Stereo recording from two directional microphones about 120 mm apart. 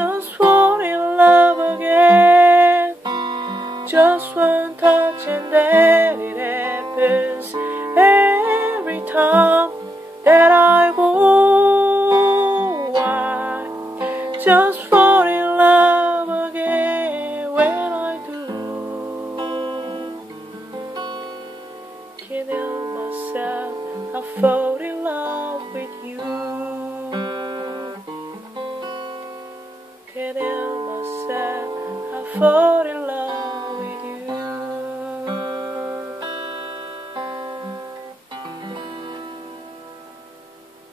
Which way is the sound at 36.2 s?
35° right (ahead or behind).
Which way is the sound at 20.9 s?
35° right (ahead or behind).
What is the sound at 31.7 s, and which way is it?
Music, 30° right (ahead or behind).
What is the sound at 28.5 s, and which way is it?
Music, 40° right (ahead or behind).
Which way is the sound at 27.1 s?
35° right (ahead or behind).